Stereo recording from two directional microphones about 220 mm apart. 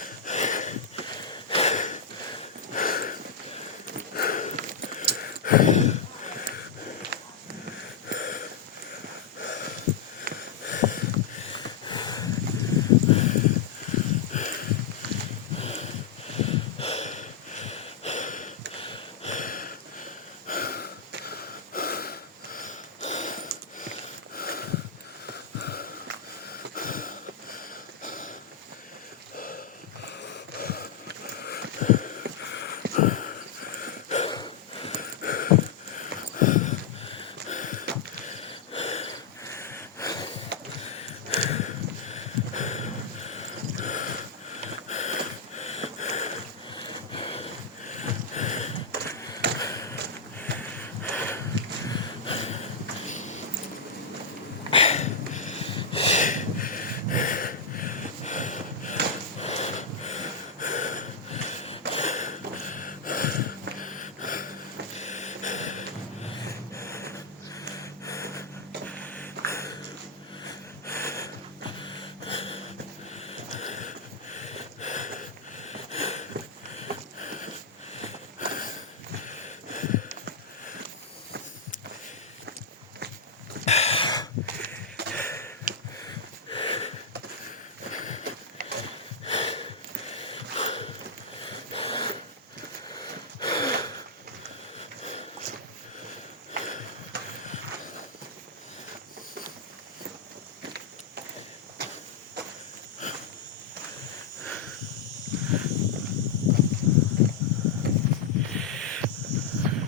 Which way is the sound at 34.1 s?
25° left (ahead or behind).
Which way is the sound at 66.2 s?
25° left (ahead or behind).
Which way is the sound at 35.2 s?
40° left (ahead or behind).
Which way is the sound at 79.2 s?
35° left (ahead or behind).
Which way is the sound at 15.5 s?
30° left (ahead or behind).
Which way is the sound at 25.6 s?
45° left (ahead or behind).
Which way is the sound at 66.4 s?
15° left (ahead or behind).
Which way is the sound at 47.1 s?
20° left (ahead or behind).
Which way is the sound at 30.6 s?
45° left (ahead or behind).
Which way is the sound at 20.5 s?
40° left (ahead or behind).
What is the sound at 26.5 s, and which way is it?
Wheeze, 40° left (ahead or behind).